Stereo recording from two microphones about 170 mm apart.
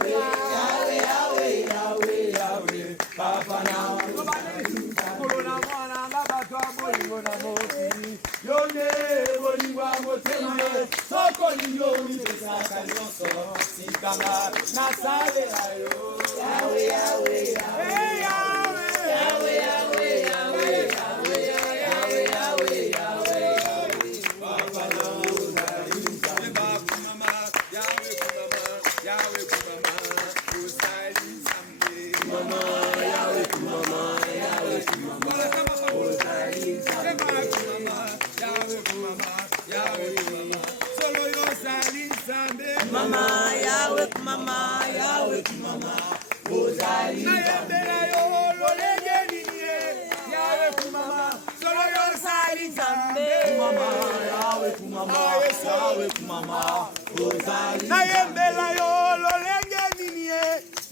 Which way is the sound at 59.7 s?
20° left (ahead or behind).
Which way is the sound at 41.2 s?
70° right (ahead or behind).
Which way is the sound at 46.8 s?
70° right (ahead or behind).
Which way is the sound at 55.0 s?
55° right (ahead or behind).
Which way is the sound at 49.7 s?
65° right (ahead or behind).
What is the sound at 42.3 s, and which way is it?
Speech, 55° right (ahead or behind).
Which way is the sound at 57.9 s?
5° left (ahead or behind).